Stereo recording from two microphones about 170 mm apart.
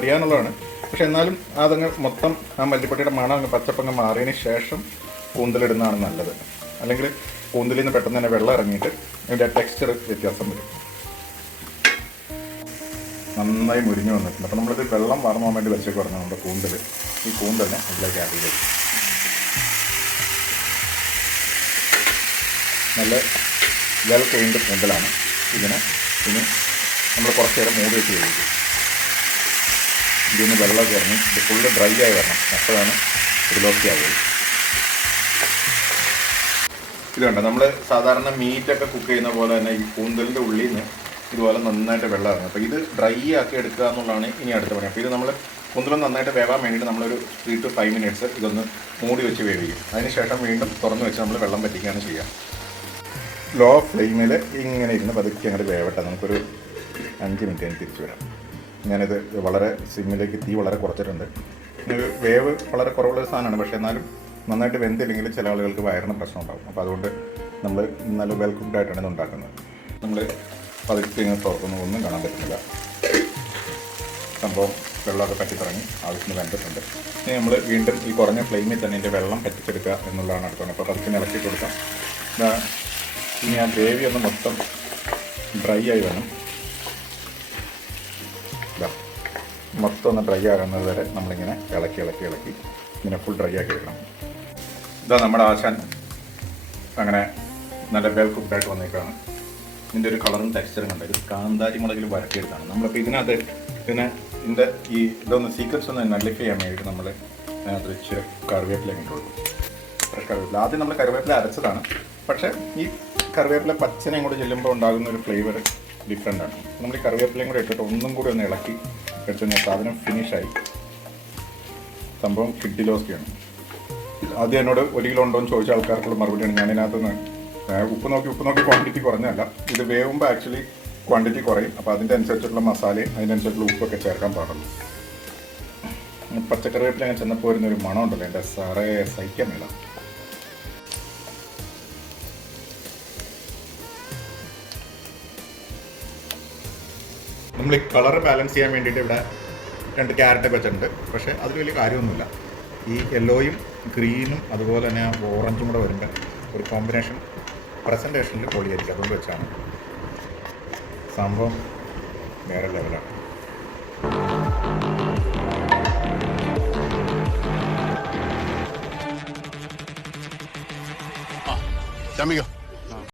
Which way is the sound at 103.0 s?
10° left (ahead or behind).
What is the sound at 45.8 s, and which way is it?
Speech, centre (ahead or behind).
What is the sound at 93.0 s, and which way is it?
Speech, 15° right (ahead or behind).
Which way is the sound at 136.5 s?
5° right (ahead or behind).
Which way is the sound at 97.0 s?
Centre (ahead or behind).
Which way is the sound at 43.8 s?
Centre (ahead or behind).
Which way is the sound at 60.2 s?
15° right (ahead or behind).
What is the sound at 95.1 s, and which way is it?
Speech, centre (ahead or behind).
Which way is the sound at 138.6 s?
Centre (ahead or behind).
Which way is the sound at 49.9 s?
Centre (ahead or behind).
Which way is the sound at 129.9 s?
5° right (ahead or behind).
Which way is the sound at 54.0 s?
15° right (ahead or behind).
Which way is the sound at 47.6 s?
5° left (ahead or behind).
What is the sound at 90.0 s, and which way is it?
Speech, 5° right (ahead or behind).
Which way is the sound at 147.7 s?
55° left (ahead or behind).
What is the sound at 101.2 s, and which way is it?
Speech, 5° left (ahead or behind).